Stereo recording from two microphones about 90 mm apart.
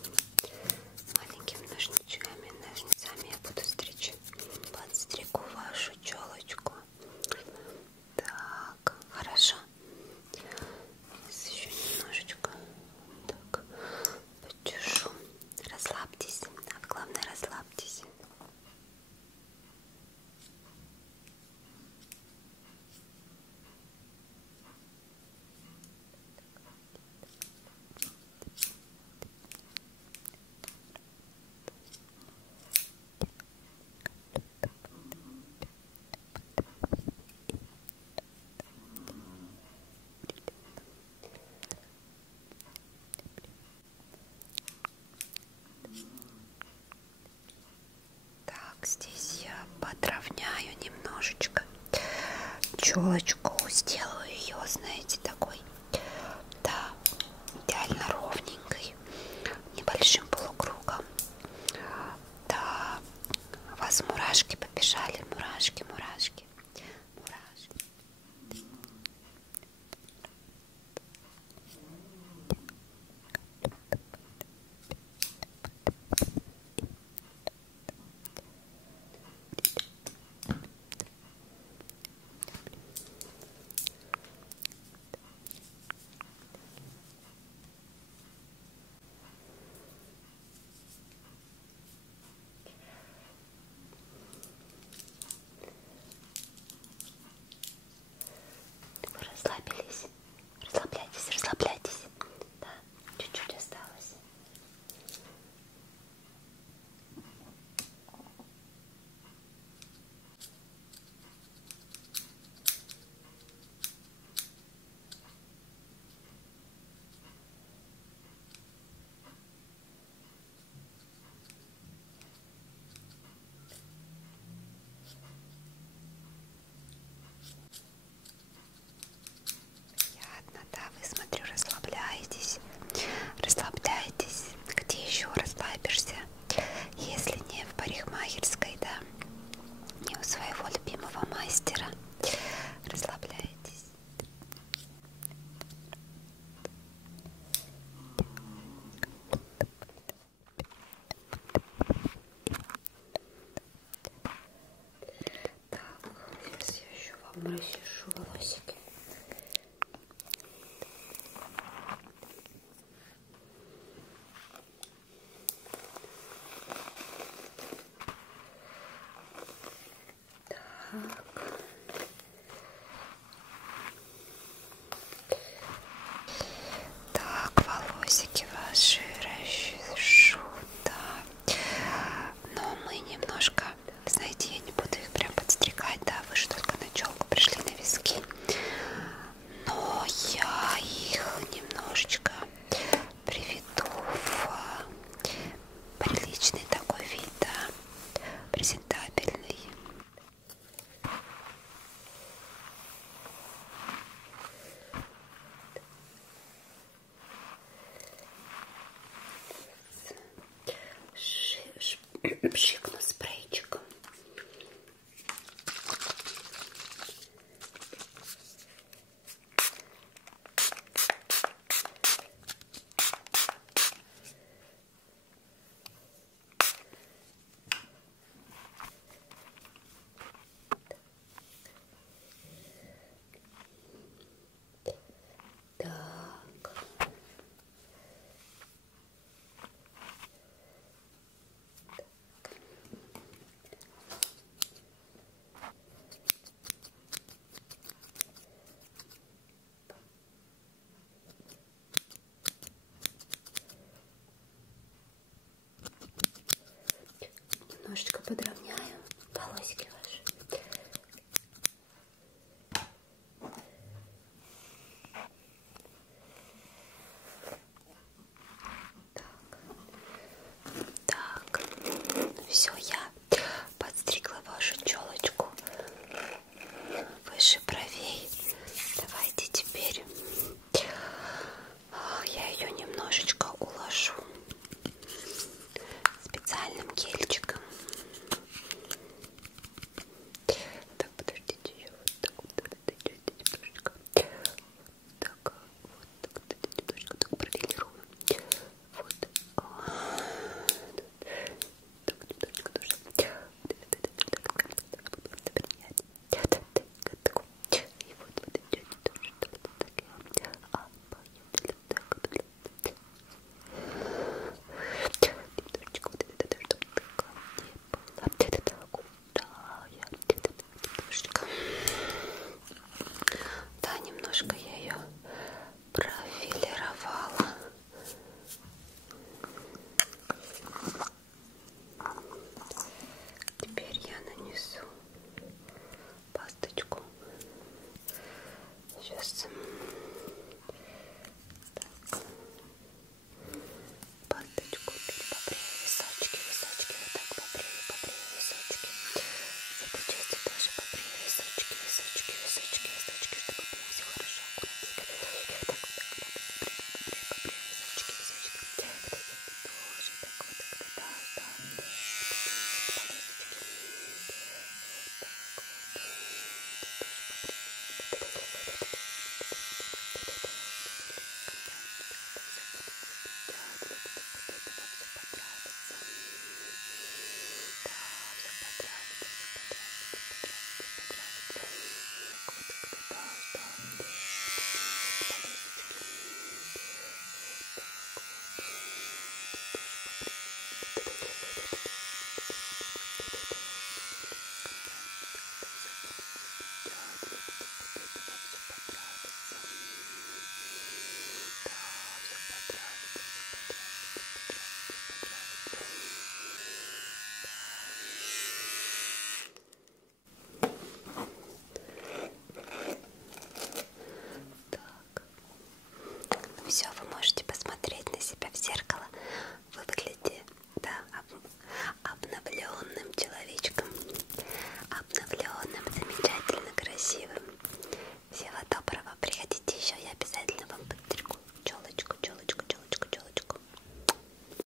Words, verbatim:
маленькими ножничками, ножницами я буду стричь. Подстригу вашу челочку. Так, хорошо. Сейчас еще немножечко так почешу. Расслабьтесь, а главное расслабьтесь. Здесь я подровняю немножечко челочку, сделаю ее, знаете, такой, да, идеально ровненькой, небольшим полукругом. Да, у вас мурашки побежали, мурашки, мурашки, мурашки. Расслабились. Расслабляйтесь, расслабляйтесь. Да, чуть-чуть осталось. Расслабляйтесь. Где еще расслабишься, если не в парикмахерской, да, не у своего любимого мастера. Расслабляйтесь. Так, сейчас я еще вам расчешу волосики. Так, волосики ваши расчешу, да. Но мы немножко, знаете, я не буду их прям подстригать, да, вы же только на челку пришли, на виски. Но я их немножечко приведу в приличный такой вид, да, презентабельный. Пшикну спрейчиком. Немножечко подровняю волосики ваши. Так, так, все, я подстригла вашу челочку выше бровей. Давайте теперь я ее немножечко уложу специальным гельчиком. Так, подождите, еще вот так вот, дойдете немножечко. Вот так, вот так, дойдете немножечко, так провелируем. Вот. Так, немножечко тоже. И вот вы дойдете тоже. А, поехали. Так, немножечко вот это, чтобы такая не была. Куда я? Немножечко. Да, немножко я ее профилировала. Теперь я нанесу пасточку. Сейчас так. Пасточку побрею височки, височки, вот так побрею, побрею височки. С этой части тоже побрею височки, височки, височки, височки, чтобы было все хорошо, аккуратненько. Так вот, так, побрею, побрею височки, височки. Вот эти тоже так вот, так, да, да, да. Все, вы можете посмотреть на себя в зеркало. Вы выглядите, да, об, обновленным человечком. Обновленным, замечательно красивым. Всего доброго. Приходите еще, я обязательно вам подстригу челочку, челочку, челочку, челочку.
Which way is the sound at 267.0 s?
20° right (ahead or behind).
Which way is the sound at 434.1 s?
5° right (ahead or behind).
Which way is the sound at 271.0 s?
5° right (ahead or behind).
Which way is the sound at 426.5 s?
Centre (ahead or behind).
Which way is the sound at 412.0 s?
5° right (ahead or behind).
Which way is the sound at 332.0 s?
20° left (ahead or behind).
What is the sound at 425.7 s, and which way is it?
Whispering, 20° left (ahead or behind).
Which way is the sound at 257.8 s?
25° left (ahead or behind).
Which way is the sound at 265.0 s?
15° left (ahead or behind).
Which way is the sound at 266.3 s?
Centre (ahead or behind).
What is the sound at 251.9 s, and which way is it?
Scissors, centre (ahead or behind).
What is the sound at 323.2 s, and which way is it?
Whispering, centre (ahead or behind).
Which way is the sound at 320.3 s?
10° left (ahead or behind).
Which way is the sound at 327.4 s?
10° right (ahead or behind).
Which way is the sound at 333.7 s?
Centre (ahead or behind).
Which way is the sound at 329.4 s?
40° right (ahead or behind).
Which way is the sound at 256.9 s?
Centre (ahead or behind).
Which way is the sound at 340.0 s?
5° right (ahead or behind).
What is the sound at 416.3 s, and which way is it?
Whispering, centre (ahead or behind).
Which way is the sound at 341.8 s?
5° right (ahead or behind).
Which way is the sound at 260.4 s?
20° left (ahead or behind).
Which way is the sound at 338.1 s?
Centre (ahead or behind).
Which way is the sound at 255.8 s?
15° left (ahead or behind).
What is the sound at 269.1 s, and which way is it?
Whispering, 15° left (ahead or behind).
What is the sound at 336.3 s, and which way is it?
Whispering, 5° right (ahead or behind).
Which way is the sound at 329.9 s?
15° right (ahead or behind).